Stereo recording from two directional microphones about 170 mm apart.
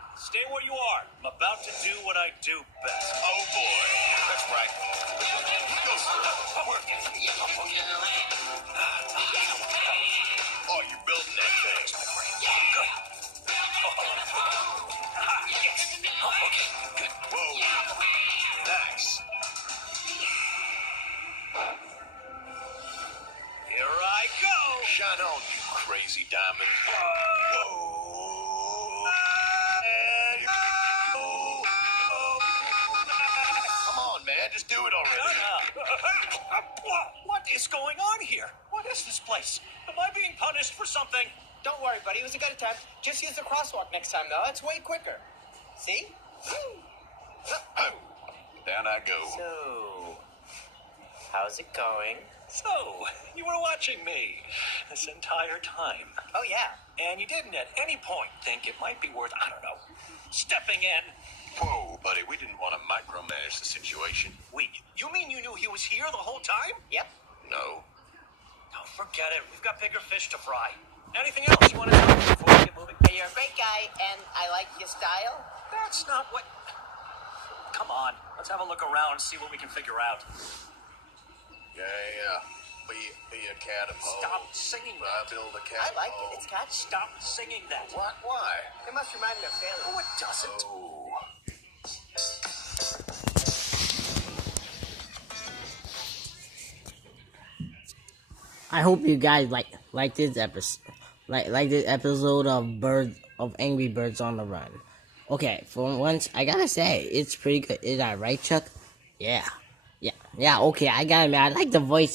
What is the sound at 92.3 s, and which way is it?
Music, 25° left (ahead or behind).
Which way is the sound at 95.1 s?
35° left (ahead or behind).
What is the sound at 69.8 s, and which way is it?
Speech, 30° left (ahead or behind).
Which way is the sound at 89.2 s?
25° left (ahead or behind).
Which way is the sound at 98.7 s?
15° right (ahead or behind).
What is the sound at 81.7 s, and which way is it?
Speech, 30° left (ahead or behind).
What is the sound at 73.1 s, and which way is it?
A woman's voice, 35° left (ahead or behind).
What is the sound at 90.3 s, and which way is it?
Speech, 55° left (ahead or behind).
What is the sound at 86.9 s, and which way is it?
Speech, 25° left (ahead or behind).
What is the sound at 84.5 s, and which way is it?
Speech, 55° left (ahead or behind).